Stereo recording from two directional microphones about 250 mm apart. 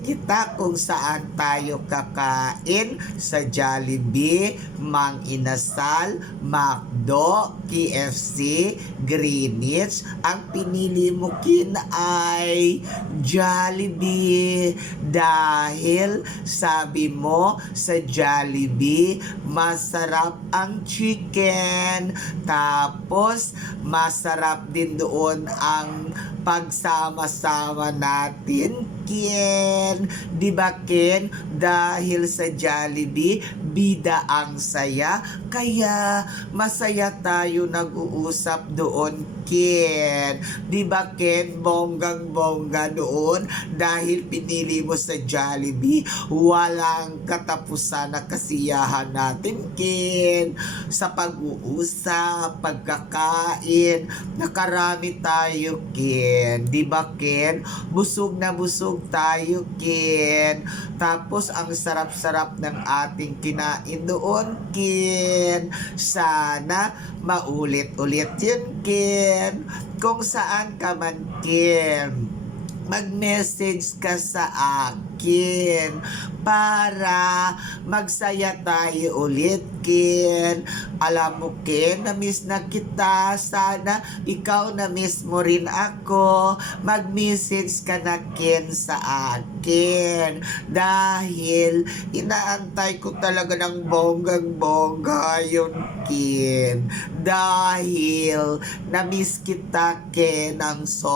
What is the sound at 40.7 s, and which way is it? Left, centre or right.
Speech, centre.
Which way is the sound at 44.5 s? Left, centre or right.
Centre.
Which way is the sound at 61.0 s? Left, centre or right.
Centre.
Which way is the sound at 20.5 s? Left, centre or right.
Centre.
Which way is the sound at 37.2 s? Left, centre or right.
Centre.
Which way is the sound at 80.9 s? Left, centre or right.
Centre.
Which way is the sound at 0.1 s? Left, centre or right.
Centre.